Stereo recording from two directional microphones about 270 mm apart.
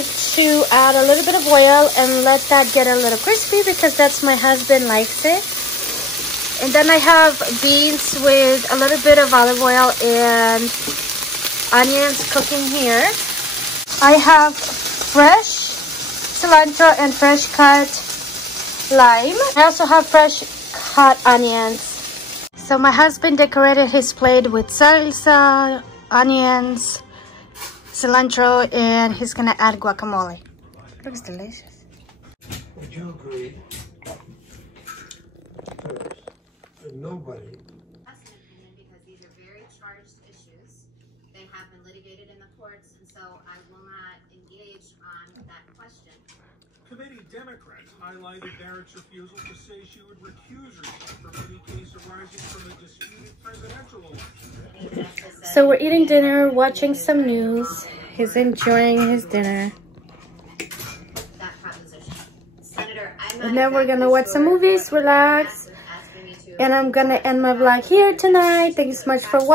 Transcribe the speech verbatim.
to add a little bit of oil and let that get a little crispy because that's my husband likes it. And then I have beans with a little bit of olive oil and onions cooking here. I have fresh cilantro and fresh cut lime. I also have fresh cut onions. So my husband decorated his plate with salsa, onions, cilantro, and he's gonna add guacamole. Looks delicious. Would you agree first that nobody because these are very charged issues. They have been litigated in the courts, and so I will not engage on that question. Committee Democrats highlighted Barrett's refusal to say she would recuse herself from any case arising from a disputed presidential election. So we're eating dinner, watching some news. He's enjoying his dinner. That proposition. Senator, I'm and then we're gonna watch some movies, relax. And I'm gonna end my vlog here tonight. Thank you so much for watching.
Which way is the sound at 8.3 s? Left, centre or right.
Centre.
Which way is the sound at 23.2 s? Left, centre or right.
Centre.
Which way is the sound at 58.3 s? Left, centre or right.
Right.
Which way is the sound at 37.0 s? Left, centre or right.
Centre.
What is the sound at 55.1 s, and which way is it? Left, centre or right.
A woman's voice, centre.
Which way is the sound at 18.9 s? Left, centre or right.
Centre.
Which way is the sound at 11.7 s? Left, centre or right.
Centre.